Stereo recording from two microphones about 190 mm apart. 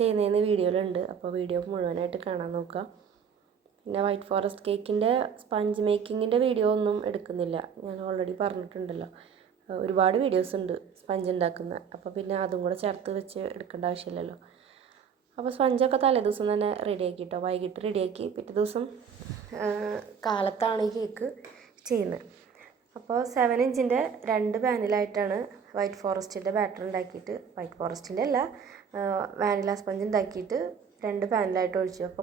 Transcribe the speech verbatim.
ചെയ്യുന്നതെന്ന് വീഡിയോയിലുണ്ട്. അപ്പോൾ വീഡിയോ മുഴുവനായിട്ട് കാണാൻ നോക്കുക. പിന്നെ വൈറ്റ് ഫോറസ്റ്റ് കേക്കിൻ്റെ സ്പഞ്ച് മേക്കിങ്ങിൻ്റെ വീഡിയോ ഒന്നും എടുക്കുന്നില്ല, ഞാൻ ഓൾറെഡി പറഞ്ഞിട്ടുണ്ടല്ലോ. ഒരുപാട് വീഡിയോസ് ഉണ്ട് സ്പഞ്ച് ഉണ്ടാക്കുന്ന, അപ്പോൾ പിന്നെ അതും കൂടെ ചേർത്ത് വെച്ച് എടുക്കേണ്ട ആവശ്യമില്ലല്ലോ. അപ്പോൾ സ്പഞ്ചൊക്കെ തലേ ദിവസം തന്നെ റെഡിയാക്കി കേട്ടോ, വൈകിട്ട് റെഡിയാക്കി പിറ്റേ ദിവസം കാലത്താണ് ഈ കേക്ക് ചെയ്യുന്നത്. അപ്പോൾ സെവൻ ഇഞ്ചിൻ്റെ രണ്ട് പാനിലായിട്ടാണ് വൈറ്റ് ഫോറസ്റ്റിൻ്റെ ബാറ്റർ ഉണ്ടാക്കിയിട്ട്, വൈറ്റ് ഫോറസ്റ്റിൻ്റെ അല്ല വാനില സ്പഞ്ച് ഉണ്ടാക്കിയിട്ട് രണ്ട് പാനിലായിട്ട് ഒഴിച്ചു. അപ്പോൾ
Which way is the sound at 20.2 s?
25° left (ahead or behind).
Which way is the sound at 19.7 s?
Centre (ahead or behind).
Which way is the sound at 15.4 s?
30° right (ahead or behind).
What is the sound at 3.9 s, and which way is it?
A woman's voice, 30° right (ahead or behind).